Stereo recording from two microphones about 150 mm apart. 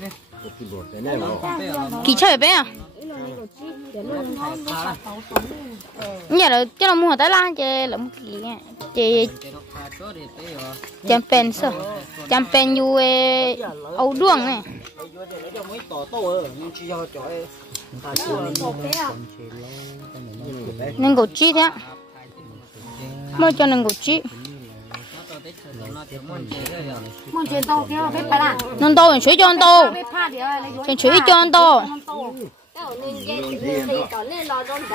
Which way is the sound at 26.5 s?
35° left (ahead or behind).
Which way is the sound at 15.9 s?
25° left (ahead or behind).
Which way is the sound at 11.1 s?
20° left (ahead or behind).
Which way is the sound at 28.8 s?
30° left (ahead or behind).